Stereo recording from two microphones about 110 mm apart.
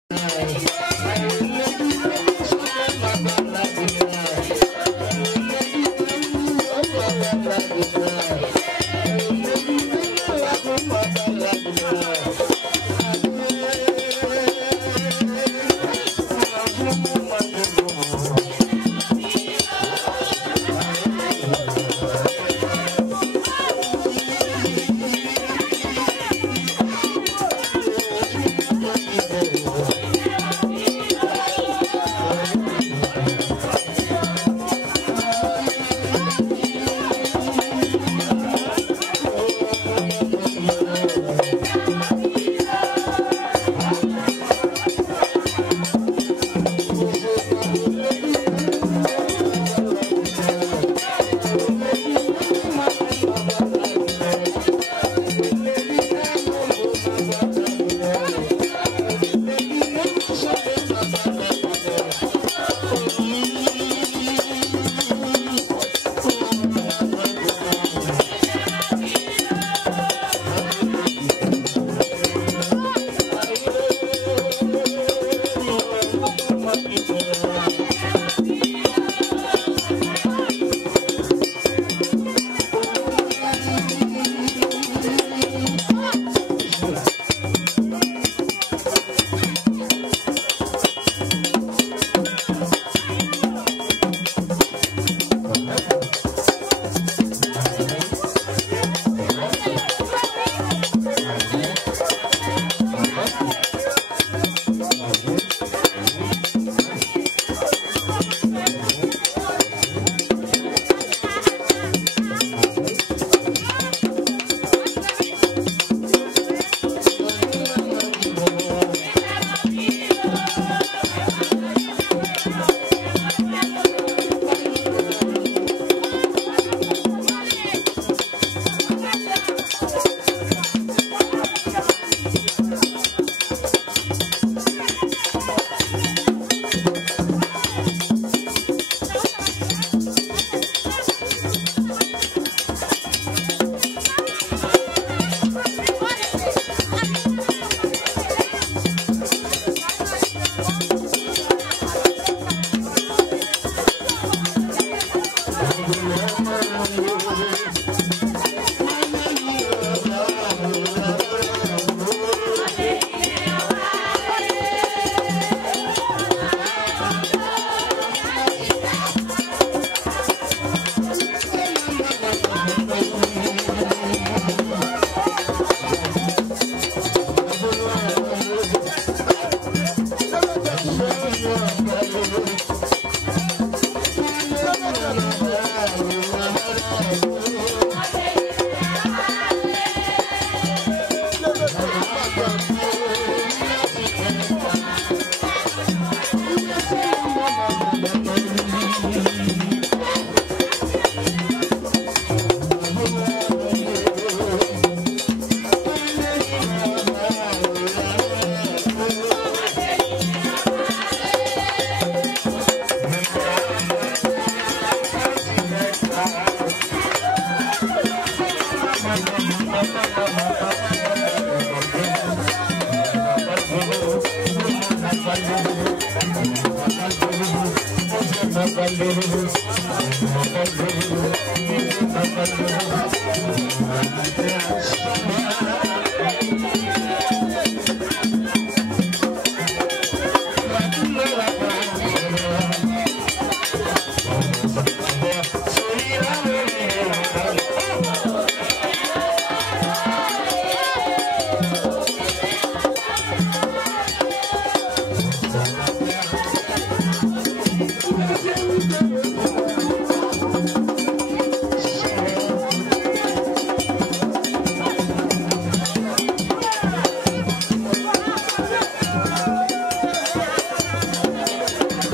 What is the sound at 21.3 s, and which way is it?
Music, 50° left (ahead or behind).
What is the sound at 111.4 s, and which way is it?
Music, 50° left (ahead or behind).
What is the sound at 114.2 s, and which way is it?
Cowbell, 50° left (ahead or behind).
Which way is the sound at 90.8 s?
50° left (ahead or behind).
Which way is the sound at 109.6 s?
45° left (ahead or behind).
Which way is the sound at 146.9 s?
5° right (ahead or behind).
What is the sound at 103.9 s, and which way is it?
Music, 45° left (ahead or behind).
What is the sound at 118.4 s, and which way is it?
Music, 55° left (ahead or behind).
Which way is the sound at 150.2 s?
45° left (ahead or behind).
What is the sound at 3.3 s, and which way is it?
Music, 50° left (ahead or behind).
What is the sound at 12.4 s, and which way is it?
Music, 50° left (ahead or behind).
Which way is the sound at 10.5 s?
45° left (ahead or behind).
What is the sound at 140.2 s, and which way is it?
Music, 45° left (ahead or behind).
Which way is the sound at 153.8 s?
35° left (ahead or behind).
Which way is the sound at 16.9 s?
55° left (ahead or behind).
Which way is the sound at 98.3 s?
40° left (ahead or behind).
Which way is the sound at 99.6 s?
Centre (ahead or behind).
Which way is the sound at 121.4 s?
50° left (ahead or behind).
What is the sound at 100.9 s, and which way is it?
Music, 45° right (ahead or behind).